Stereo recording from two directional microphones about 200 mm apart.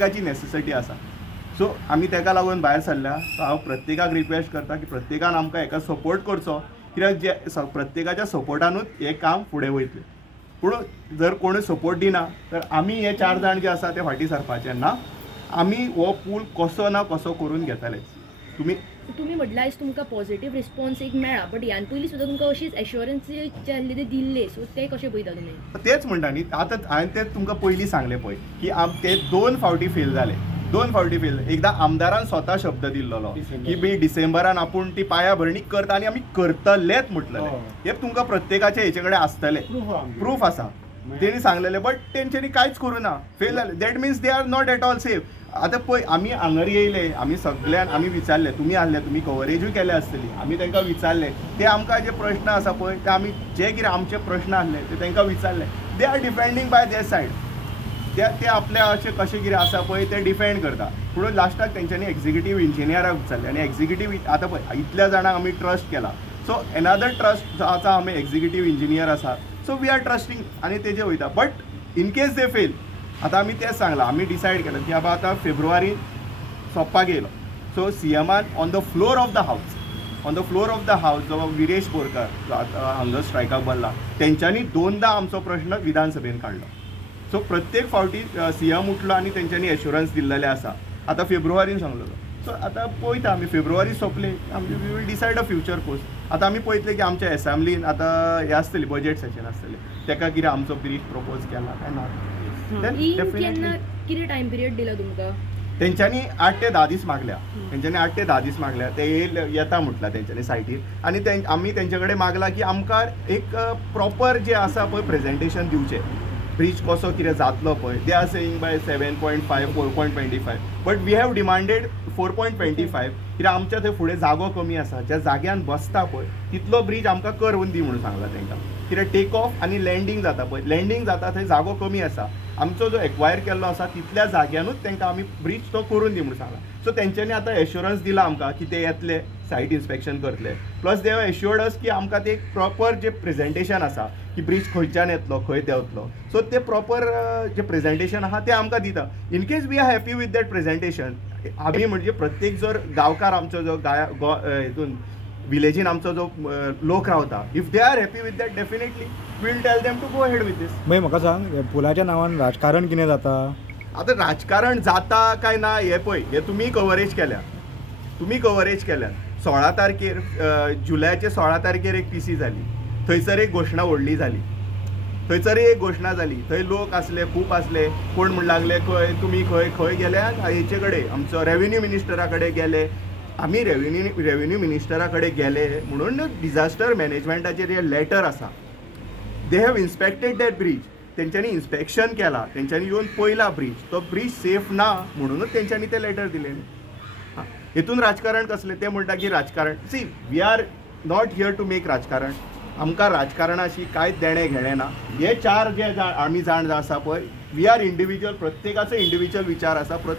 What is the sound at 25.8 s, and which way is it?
Speech, 10° left (ahead or behind).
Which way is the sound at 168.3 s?
10° left (ahead or behind).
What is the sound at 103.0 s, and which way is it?
Speech, 45° right (ahead or behind).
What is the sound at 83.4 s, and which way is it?
A man's voice, 10° left (ahead or behind).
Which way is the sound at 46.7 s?
10° left (ahead or behind).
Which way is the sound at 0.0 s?
10° left (ahead or behind).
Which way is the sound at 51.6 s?
10° left (ahead or behind).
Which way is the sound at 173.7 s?
15° left (ahead or behind).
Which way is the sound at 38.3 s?
10° left (ahead or behind).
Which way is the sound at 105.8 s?
10° left (ahead or behind).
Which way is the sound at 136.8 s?
10° left (ahead or behind).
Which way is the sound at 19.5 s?
50° right (ahead or behind).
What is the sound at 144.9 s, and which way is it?
Speech, 10° left (ahead or behind).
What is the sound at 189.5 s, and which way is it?
Speech, 15° left (ahead or behind).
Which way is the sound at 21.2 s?
55° right (ahead or behind).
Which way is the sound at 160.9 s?
35° left (ahead or behind).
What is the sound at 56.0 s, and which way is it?
Speech, 15° left (ahead or behind).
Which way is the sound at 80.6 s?
10° left (ahead or behind).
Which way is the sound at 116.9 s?
10° left (ahead or behind).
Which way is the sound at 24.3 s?
50° right (ahead or behind).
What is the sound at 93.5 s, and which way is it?
A man's voice, 10° left (ahead or behind).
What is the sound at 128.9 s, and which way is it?
Speech, 10° left (ahead or behind).